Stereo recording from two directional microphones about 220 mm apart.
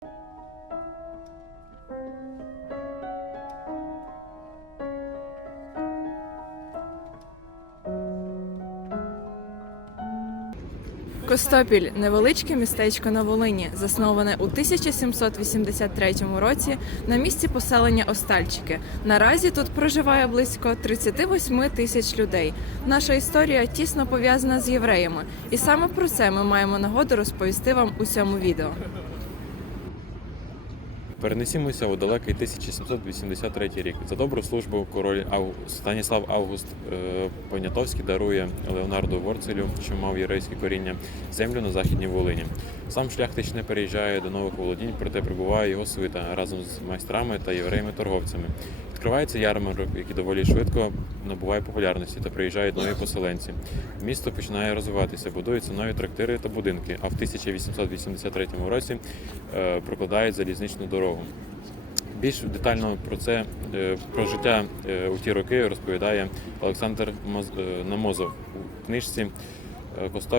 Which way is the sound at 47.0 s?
40° left (ahead or behind).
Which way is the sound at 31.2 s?
40° left (ahead or behind).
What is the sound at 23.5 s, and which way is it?
A woman's voice, 50° left (ahead or behind).